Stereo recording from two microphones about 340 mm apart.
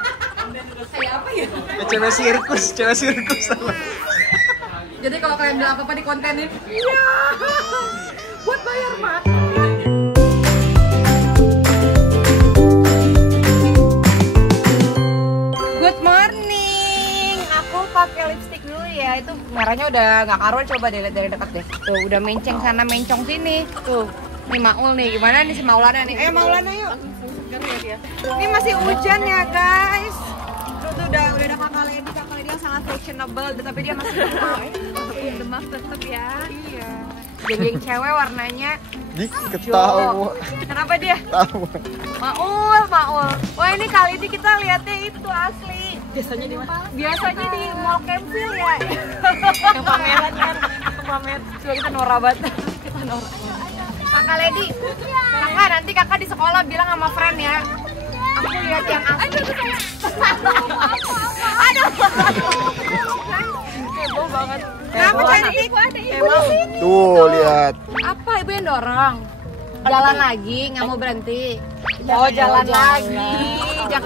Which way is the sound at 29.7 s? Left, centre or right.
Centre.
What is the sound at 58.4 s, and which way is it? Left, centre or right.
Music, centre.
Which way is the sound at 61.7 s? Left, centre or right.
Centre.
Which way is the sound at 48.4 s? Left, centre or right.
Centre.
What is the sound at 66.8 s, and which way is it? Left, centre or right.
Music, centre.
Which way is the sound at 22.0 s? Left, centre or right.
Right.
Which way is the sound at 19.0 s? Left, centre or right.
Centre.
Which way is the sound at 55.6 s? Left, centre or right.
Centre.